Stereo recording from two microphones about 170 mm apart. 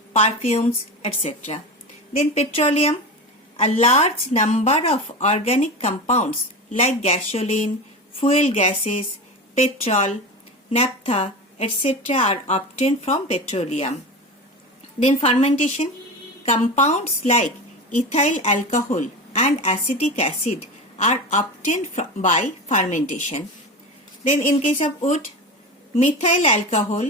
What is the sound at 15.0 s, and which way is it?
A woman's voice, 35° left (ahead or behind).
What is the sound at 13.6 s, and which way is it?
A woman's voice, 35° left (ahead or behind).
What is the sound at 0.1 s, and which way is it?
Speech, 35° left (ahead or behind).